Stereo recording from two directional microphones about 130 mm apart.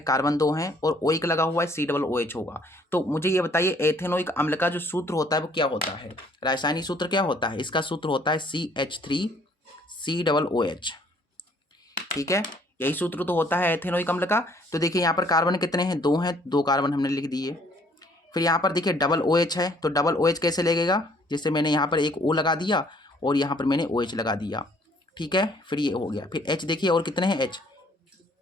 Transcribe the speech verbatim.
Carbon दो हैं और ओ एक लगा हुआ है, सी डबल ओ एच होगा। तो मुझे ये बताइए एथेनोइक अम्ल का जो सूत्र होता है वो क्या होता है, रासायनिक सूत्र क्या होता है, इसका सूत्र होता है C H three C double O H, ठीक है, यही सूत्र तो होता है एथेनोइक अम्ल का। तो देखिए यहाँ पर कार्बन कितने हैं, दो हैं, दो कार्बन हमने लिख दिए। फिर यहाँ पर देखिए डबल ओ एच है, तो डबल ओ एच कैसे लगेगा, जैसे मैंने यहाँ पर एक ओ लगा दिया और यहाँ पर मैंने ओ एच लगा दिया, ठीक है, फिर ये हो गया। फिर एच देखिए और कितने हैं एच,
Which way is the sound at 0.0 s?
25° left (ahead or behind).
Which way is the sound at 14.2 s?
20° left (ahead or behind).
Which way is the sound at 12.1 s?
25° left (ahead or behind).